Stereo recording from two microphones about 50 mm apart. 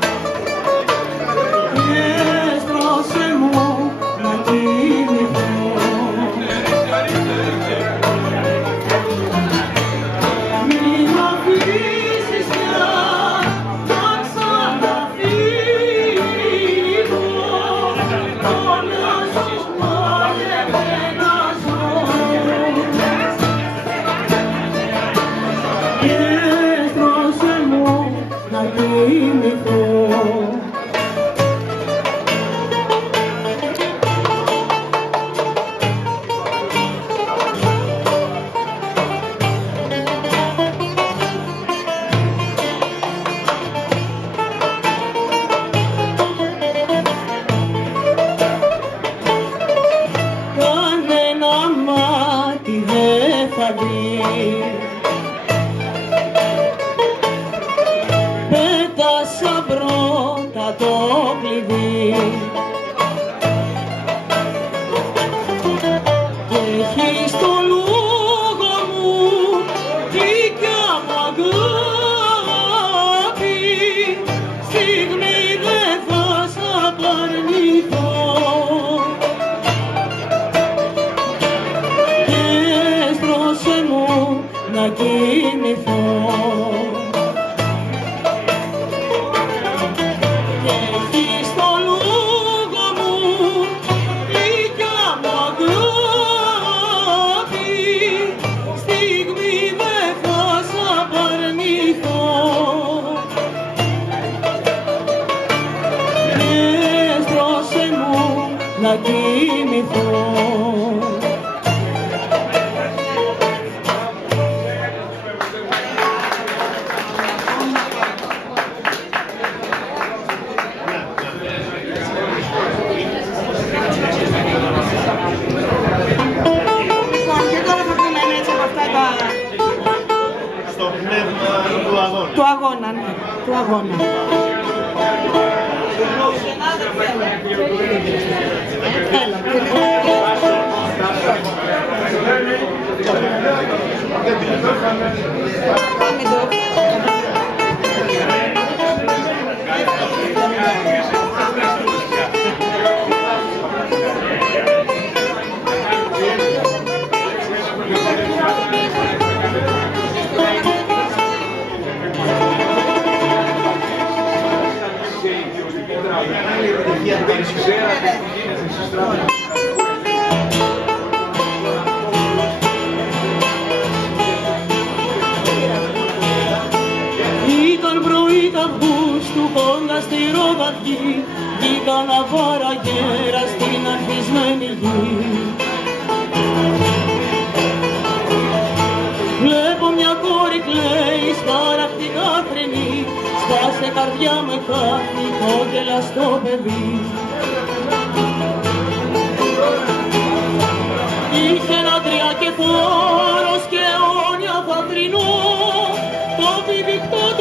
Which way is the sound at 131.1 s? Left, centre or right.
Centre.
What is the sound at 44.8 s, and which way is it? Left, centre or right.
Music, centre.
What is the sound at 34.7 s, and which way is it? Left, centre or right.
Music, centre.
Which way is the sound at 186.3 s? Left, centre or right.
Centre.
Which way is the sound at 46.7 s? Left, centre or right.
Centre.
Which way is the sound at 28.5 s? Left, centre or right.
Left.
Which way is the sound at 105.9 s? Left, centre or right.
Centre.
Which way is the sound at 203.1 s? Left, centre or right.
Centre.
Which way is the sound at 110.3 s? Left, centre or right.
Centre.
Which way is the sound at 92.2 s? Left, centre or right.
Centre.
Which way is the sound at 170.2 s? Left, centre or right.
Centre.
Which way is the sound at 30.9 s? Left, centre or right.
Centre.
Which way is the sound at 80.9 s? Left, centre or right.
Centre.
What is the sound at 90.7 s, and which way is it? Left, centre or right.
Music, centre.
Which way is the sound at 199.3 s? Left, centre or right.
Centre.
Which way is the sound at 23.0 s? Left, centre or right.
Left.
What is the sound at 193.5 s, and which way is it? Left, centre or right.
Music, centre.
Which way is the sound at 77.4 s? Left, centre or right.
Centre.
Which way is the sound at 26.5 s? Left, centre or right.
Left.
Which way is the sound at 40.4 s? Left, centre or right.
Centre.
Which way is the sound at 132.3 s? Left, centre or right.
Centre.